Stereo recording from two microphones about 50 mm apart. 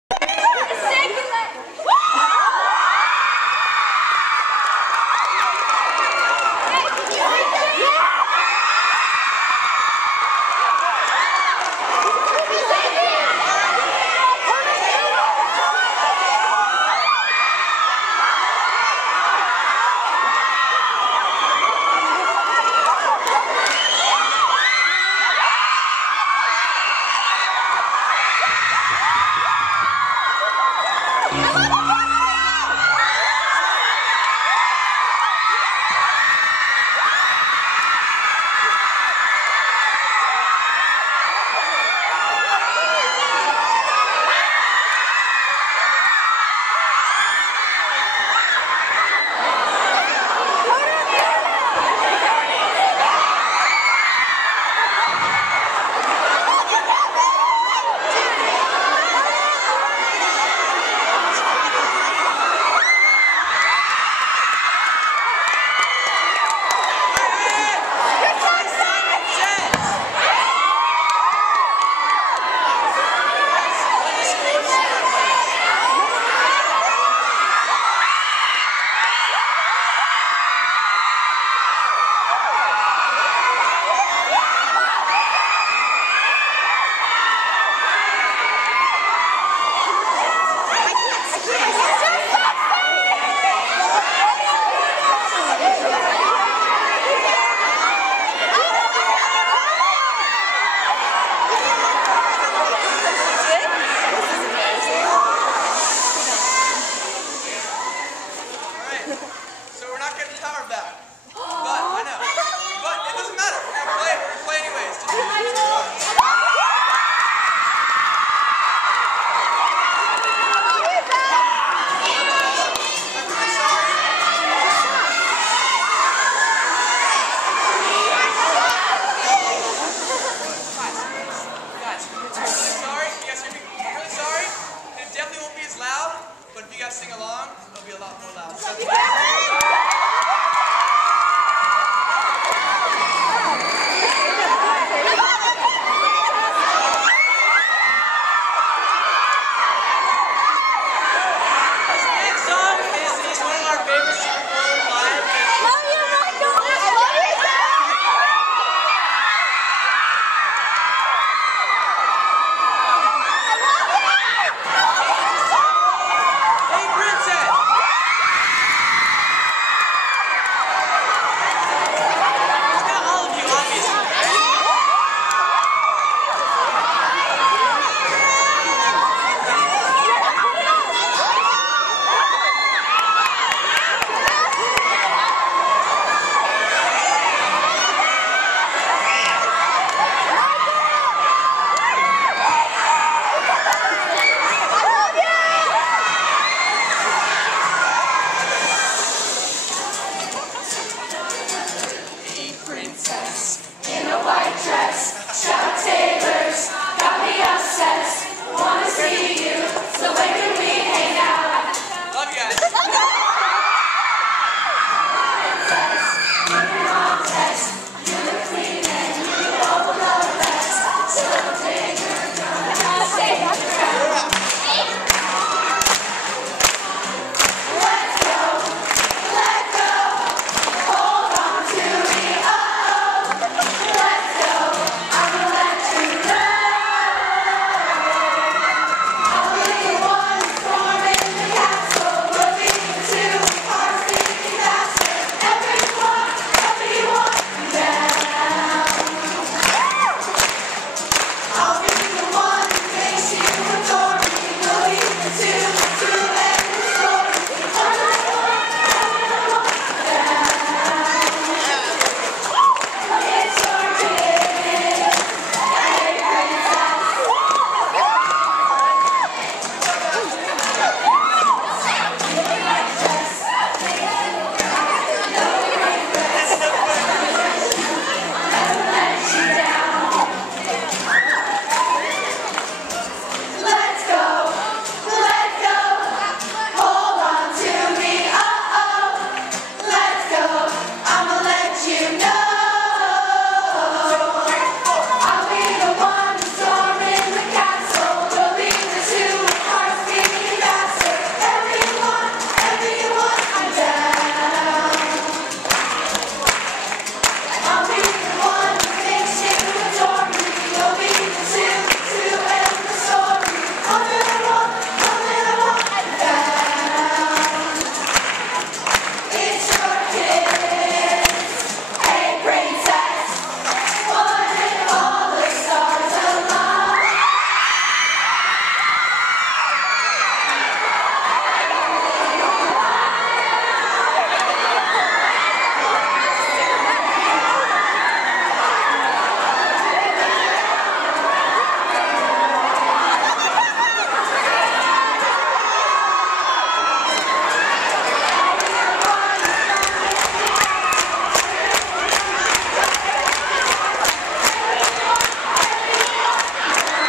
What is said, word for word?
Sing along, it'll be a lot more loud.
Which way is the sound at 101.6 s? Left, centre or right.
Right.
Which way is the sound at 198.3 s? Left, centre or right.
Centre.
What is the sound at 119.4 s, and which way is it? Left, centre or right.
Run, left.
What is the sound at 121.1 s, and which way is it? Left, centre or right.
Run, centre.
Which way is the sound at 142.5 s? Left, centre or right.
Right.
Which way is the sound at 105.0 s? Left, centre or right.
Centre.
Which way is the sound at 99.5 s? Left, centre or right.
Right.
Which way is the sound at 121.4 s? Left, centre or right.
Left.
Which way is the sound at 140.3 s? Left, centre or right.
Centre.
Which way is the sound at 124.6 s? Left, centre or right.
Right.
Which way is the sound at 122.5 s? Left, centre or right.
Centre.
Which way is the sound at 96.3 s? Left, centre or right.
Left.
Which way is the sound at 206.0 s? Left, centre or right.
Centre.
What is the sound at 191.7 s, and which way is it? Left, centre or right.
Crowd, centre.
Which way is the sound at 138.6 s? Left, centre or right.
Right.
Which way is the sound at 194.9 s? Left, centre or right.
Centre.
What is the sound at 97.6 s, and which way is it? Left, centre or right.
Crowd, right.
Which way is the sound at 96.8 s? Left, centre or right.
Left.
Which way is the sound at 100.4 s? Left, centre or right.
Left.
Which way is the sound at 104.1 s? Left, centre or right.
Centre.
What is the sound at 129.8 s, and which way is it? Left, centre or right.
Chatter, right.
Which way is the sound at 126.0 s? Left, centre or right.
Right.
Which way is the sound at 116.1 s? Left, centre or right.
Left.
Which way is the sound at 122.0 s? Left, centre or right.
Centre.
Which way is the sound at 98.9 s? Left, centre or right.
Right.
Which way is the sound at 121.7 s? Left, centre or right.
Centre.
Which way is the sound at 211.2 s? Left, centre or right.
Centre.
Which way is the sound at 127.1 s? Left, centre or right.
Centre.